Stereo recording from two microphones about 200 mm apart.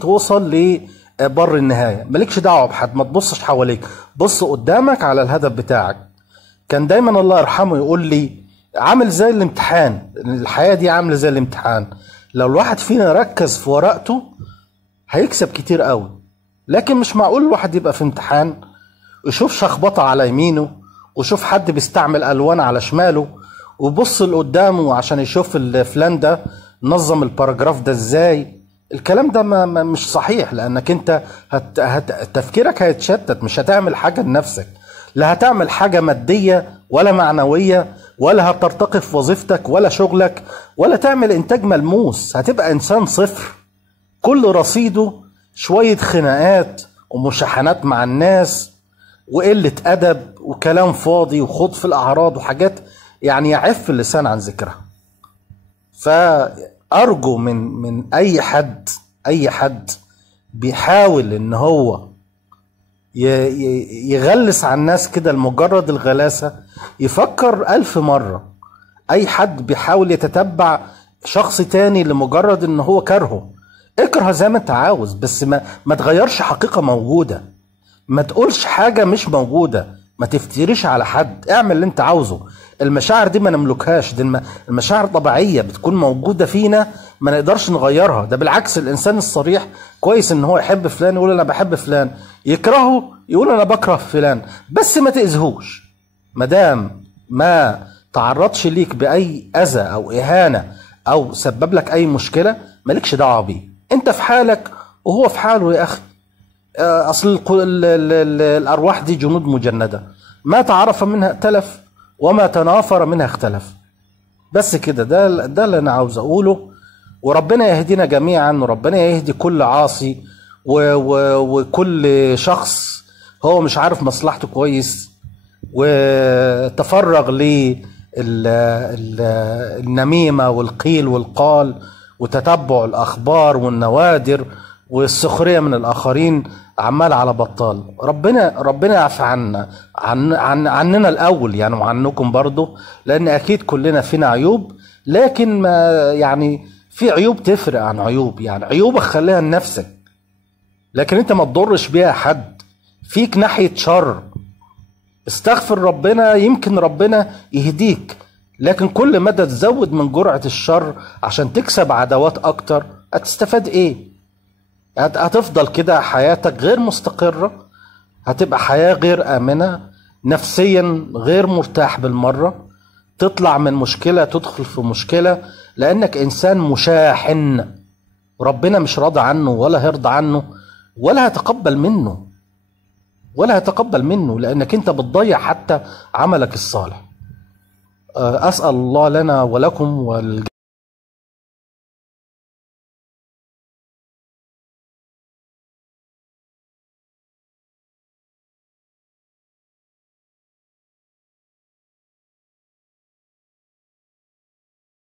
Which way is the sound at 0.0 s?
10° left (ahead or behind).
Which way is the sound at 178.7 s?
5° left (ahead or behind).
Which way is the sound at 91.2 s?
15° left (ahead or behind).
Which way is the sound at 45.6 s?
10° left (ahead or behind).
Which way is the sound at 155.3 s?
10° left (ahead or behind).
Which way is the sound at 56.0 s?
15° left (ahead or behind).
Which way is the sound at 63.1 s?
10° left (ahead or behind).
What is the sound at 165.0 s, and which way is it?
Speech, 10° left (ahead or behind).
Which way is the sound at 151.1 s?
10° left (ahead or behind).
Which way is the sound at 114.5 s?
10° left (ahead or behind).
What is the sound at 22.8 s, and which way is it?
Speech, 10° left (ahead or behind).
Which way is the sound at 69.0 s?
15° left (ahead or behind).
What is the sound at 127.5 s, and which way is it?
Speech, 50° left (ahead or behind).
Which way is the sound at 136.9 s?
10° left (ahead or behind).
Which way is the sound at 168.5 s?
10° left (ahead or behind).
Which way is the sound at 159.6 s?
10° left (ahead or behind).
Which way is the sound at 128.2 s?
10° left (ahead or behind).